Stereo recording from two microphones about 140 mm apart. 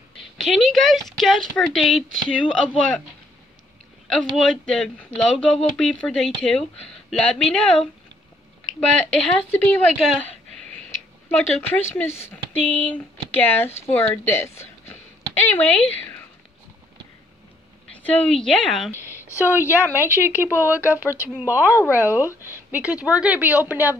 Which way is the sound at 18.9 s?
15° right (ahead or behind).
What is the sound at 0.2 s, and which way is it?
Speech, centre (ahead or behind).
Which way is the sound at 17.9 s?
10° left (ahead or behind).